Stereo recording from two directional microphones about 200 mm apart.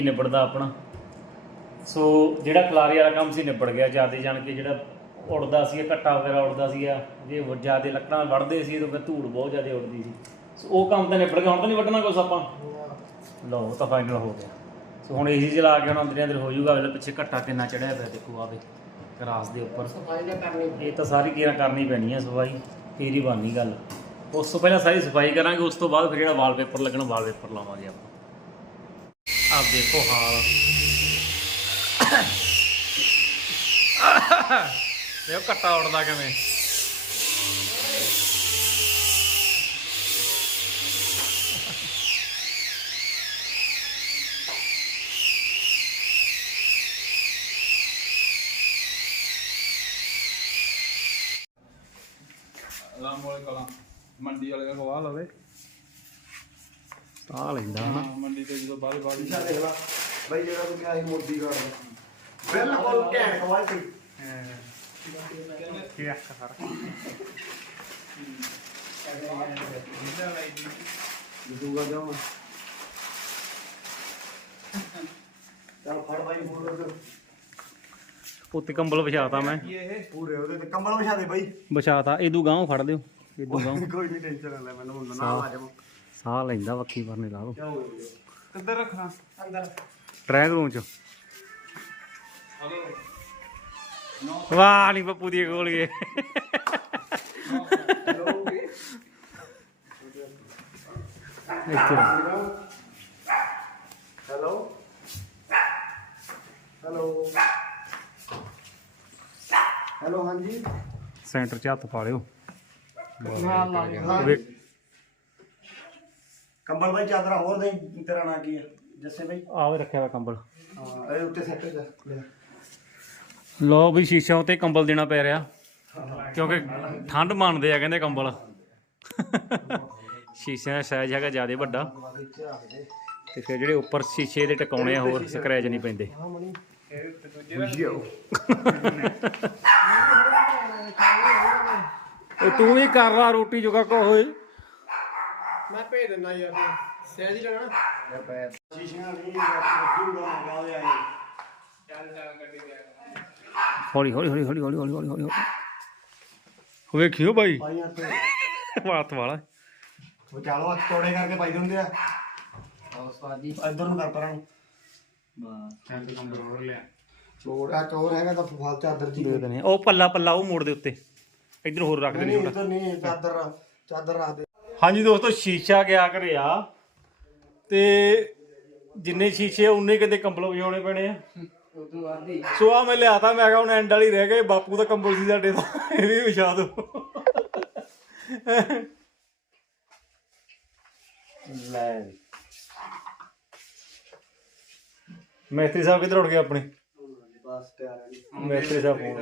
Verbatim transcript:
ਨਿਬੜਦਾ ਆਪਣਾ। ਸੋ ਜਿਹੜਾ ਖਲਾਰੇ ਵਾਲਾ ਕੰਮ ਸੀ ਨਿਬੜ ਗਿਆ। ਜ਼ਿਆਦਾ ਜਾਣ ਕੇ ਜਿਹੜਾ ਉੜਦਾ ਸੀ ਘੱਟਾ ਵਗੈਰਾ ਉੜਦਾ ਸੀਗਾ, ਜੇ ਜ਼ਿਆਦਾ ਲੱਕੜਾਂ ਵੱਢਦੇ ਸੀ ਤਾਂ ਫਿਰ ਧੂੜ ਬਹੁਤ ਜ਼ਿਆਦਾ ਉੱਡਦੀ ਸੀ। ਸੋ ਉਹ ਕੰਮ ਤਾਂ ਨਿਬੜ ਗਿਆ। ਹੁਣ ਤਾਂ ਨਹੀਂ ਵੱਢਣਾ ਕੁਛ ਆਪਾਂ, ਲਓ ਤਾਂ ਫਾਈਨਲ ਹੋ ਗਿਆ। ਸੋ ਹੁਣ ਏਸੀ ਚਲਾ ਕੇ ਹੁਣ ਅੰਦਰੇ ਅੰਦਰ ਹੋ ਜਾਊਗਾ। ਅਗਲੇ ਪਿੱਛੇ ਘੱਟਾ ਕਿੰਨਾ ਚੜਿਆ ਪਿਆ ਦੇਖੋ ਆਵੇ ਕਰਾਸ ਦੇ ਉੱਪਰ। ਸਫਾਈ ਤਾਂ ਕਰਨੀ, ਇਹ ਤਾਂ ਸਾਰੀ ਕੇਰਾਂ ਕਰਨੀ ਪੈਣੀ ਹੈ ਸਫਾਈ, ਫੇਰ ਹੀ ਬਣਨੀ ਗੱਲ। ਉਸ ਤੋਂ ਪਹਿਲਾਂ ਸਾਰੀ ਸਫਾਈ ਕਰਾਂਗੇ, ਉਸ ਤੋਂ ਬਾਅਦ ਫਿਰ ਜਿਹੜਾ ਵਾਲਪੇਪਰ ਲੱਗਣਾ ਵਾਲਪੇਪਰ ਲਾਵਾਂਗੇ ਆਪਾਂ। ਆਪ ਦੇਖੋ ਹਾਲ ਦੇਖੋ ਘੱਟਾ ਉੜਦਾ ਕਿਵੇਂ। ਕਲਾ ਮੰਡੀ ਵਾਲੇ ਦਾ ਗਵਾਹ ਲਵੇ ਸਾਹ ਲੈਂਦਾ ਨਾ ਮੰਡੀ ਤੇ ਜਦੋਂ ਬਾਹਰ ਬਾਹਰ ਦੇਖ ਲਾ ਬਈ ਜਿਹੜਾ ਤੂੰ ਕਿਹਾ ਸੀ ਮੋਦੀ ਗਾਰਡ ਬਿਲਕੁਲ ਘੈਂਟ ਕੁਆਲਿਟੀ ਹਾਂ ਕੀ ਆਖਾ ਸਾਰਾ ਇਹਦਾ ਲਾਈਟ ਦੂਗਾ ਜਾਉਂ ਚੱਲ ਫੜ ਬਾਈ ਬੋਲ ਉੱਤੇ ਕੰਬਲ ਵਿਛਾਤਾ ਮੈਂ ਪੂਰੇ ਉਹਦੇ ਤੇ ਕੰਬਲ ਵਿਛਾ ਦੇ ਬਾਈ ਵਿਛਾਤਾ। ਇਦੋਂ ਗਾਂਹ ਫੜ ਲਿਓ, ਇਦੋਂ ਗਾਂਹ ਕੋਈ ਨਹੀਂ ਟੈਨਸ਼ਨ ਲੈ ਮੈਨੂੰ ਹੁੰਦਾ ਨਾ ਆ ਜਾ ਸਾਹ ਲੈਂਦਾ ਵੱਖੀ ਪਰਨੇ ਲਾ ਲਓ। ਕਿੱਧਰ ਰੱਖਣਾ ਅੰਦਰ ਟਰੈਕ ਰੂਮ ਚ। ਹਲੋ ਵਾਹ ਨਹੀਂ ਪੱਪੂ ਦੀ ਕੋਲ ਗਏ ਹੈਲੋ ਹੈਲੋ ਹੈਲੋ ਹਾਂਜੀ ਸੈਂਟਰ ਚ ਹੱਥ ਪਾ ਲਿਓ। ਕੰਬਲ ਬਾਈ ਚਾਦਰਾ ਹੋਰ ਦੇ ਤੇਰਾ ਨਾਂ ਕੀ ਹੈ ਜੱਸੇ ਬਾਈ? ਆਵੇ ਰੱਖਿਆ ਹੋਇਆ ਕੰਬਲ ਹਾਂ ਇਹ ਉੱਤੇ ਸੈੱਟ ਜਾ। ਲੋ ਵੀ ਸ਼ੀਸ਼ਾ ਉੱਤੇ ਕੰਬਲ ਦੇਣਾ ਪੈ ਰਿਹਾ ਕਿਉਂਕਿ ਠੰਡ ਮੰਨਦੇ ਆ ਕਹਿੰਦੇ ਕੰਬਲ। ਸ਼ੀਸ਼ੇ ਦਾ ਸਾਈਜ਼ ਹੈਗਾ ਜ਼ਿਆਦਾ ਵੱਡਾ ਤੇ ਫਿਰ ਜਿਹੜੇ ਉੱਪਰ ਸ਼ੀਸ਼ੇ ਦੇ ਟਿਕਾਉਣੇ ਆ ਹੋਰ ਸਕਰੈਚ ਨਹੀਂ ਪੈਂਦੇ। ਤੂੰ ਵੀ ਕਰ ਲਾ ਰੋਟੀ ਜੋਗਾ ਕੋ ਹੋਏ ਮੈਂ ਭੇਜ ਦਿੰਦਾ ਯਾਰ ਸਹਿਜ ਹੀ ਲੈਣਾ ਸ਼ੀਸ਼ੀਆਂ ਨਹੀਂ ਦੂਗਾ ਮੰਗਾਵੇ ਆਏ ਚੱਲ ਚੱਲ ਗੱਡੀ ਦੇ ਹੌਲੀ ਹੌਲੀ ਹੌਲੀ ਹੌਲੀ ਹੌਲੀ ਹੌਲੀ ਹੌਲੀ ਵੇਖਿਓ ਬਾਈ ਬਾਤ ਵਾਲਾ ਉਹ ਚਾਲੋ ਹੱਥ ਤੋੜੇ ਕਰਕੇ ਪਾਈ ਦਿੰਦੇ ਆ ਉਸਤਾਦ ਜੀ ਇੱਧਰ ਨੂੰ ਕਰ ਪਰਾਂ ਬਸ ਚੱਲ ਕੰਮ ਹੋਰ ਲਿਆ ਚੋਰ ਆ ਚੋਰ ਹੈਗਾ ਤਾਂ ਫਾਲ ਚਾਦਰ ਜੀ ਦੇ ਦੇਣੇ ਉਹ ਪੱਲਾ ਪੱਲਾ ਉਹ ਮੋੜ ਦੇ ਉੱਤੇ ਇੱਧਰ ਹੋਰ ਰੱਖ ਦੇਣੀ ਇੱਧਰ ਨਹੀਂ ਚਾਦਰ ਚਾਦਰ ਰੱਖ ਦੇ। ਹਾਂਜੀ ਦੋਸਤੋ ਸ਼ੀਸ਼ਾ ਗਿਆ ਘਰੇ ਆ ਤੇ ਜਿੰਨੇ ਸ਼ੀਸ਼ੇ ਉਨੇ ਕਿਤੇ ਕੰਬਲ ਵਜਾਉਣੇ ਪੈਣੇ ਆ। ਸੋ ਆ ਮੈਂ ਲਿਆਤਾ ਮੈਂ ਕਿਹਾ ਹੁਣ ਐਂਡ ਵਾਲੀ ਰਹਿ ਗਏ ਬਾਪੂ ਦਾ ਕੰਬਲ ਸੀ ਸਾਡੇ ਦਾ ਇਹ ਵੀ ਵਿਛਾ ਦੋ। ਲੈ ਮਿਸਤਰੀ ਸਾਹਿਬ ਕਿੱਧਰ ਉੱਠ ਗਏ ਆਪਣੇ? ਬਸ ਤਿਆਰ ਹੈ ਮਿਸਤਰੀ ਸਾਹਿਬ।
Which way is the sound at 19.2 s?
20° right (ahead or behind).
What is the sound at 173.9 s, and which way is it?
A man's voice, 30° left (ahead or behind).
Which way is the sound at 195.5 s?
15° right (ahead or behind).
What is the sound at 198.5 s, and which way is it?
A man's voice, 10° right (ahead or behind).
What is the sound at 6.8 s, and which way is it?
A man's voice, 10° right (ahead or behind).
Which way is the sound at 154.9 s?
15° left (ahead or behind).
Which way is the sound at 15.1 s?
15° right (ahead or behind).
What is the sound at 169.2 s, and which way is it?
A man's voice, 20° left (ahead or behind).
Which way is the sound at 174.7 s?
5° right (ahead or behind).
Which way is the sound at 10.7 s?
10° right (ahead or behind).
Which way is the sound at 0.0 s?
10° right (ahead or behind).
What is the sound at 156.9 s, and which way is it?
Speech, 5° left (ahead or behind).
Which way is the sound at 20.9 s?
15° right (ahead or behind).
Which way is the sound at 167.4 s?
30° left (ahead or behind).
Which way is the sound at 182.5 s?
10° right (ahead or behind).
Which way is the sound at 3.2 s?
15° right (ahead or behind).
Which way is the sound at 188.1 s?
15° right (ahead or behind).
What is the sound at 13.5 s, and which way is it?
A man's voice, 15° right (ahead or behind).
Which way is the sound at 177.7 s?
10° right (ahead or behind).